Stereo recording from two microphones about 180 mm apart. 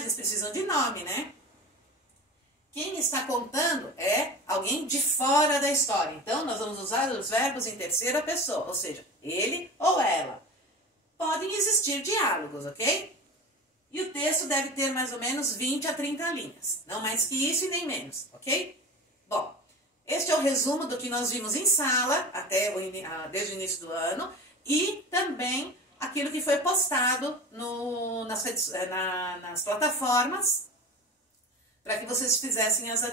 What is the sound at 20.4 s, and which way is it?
A woman's voice, 15° left (ahead or behind).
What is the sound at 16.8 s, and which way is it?
A woman's voice, 15° left (ahead or behind).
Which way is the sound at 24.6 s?
15° left (ahead or behind).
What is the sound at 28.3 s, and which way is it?
A woman's voice, 15° left (ahead or behind).